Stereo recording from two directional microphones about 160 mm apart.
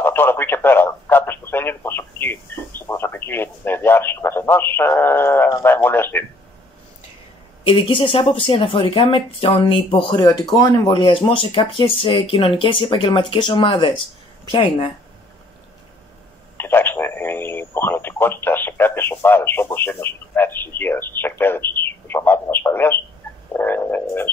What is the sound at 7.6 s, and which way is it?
Speech, 35° left (ahead or behind).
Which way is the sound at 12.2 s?
35° left (ahead or behind).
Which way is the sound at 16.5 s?
15° left (ahead or behind).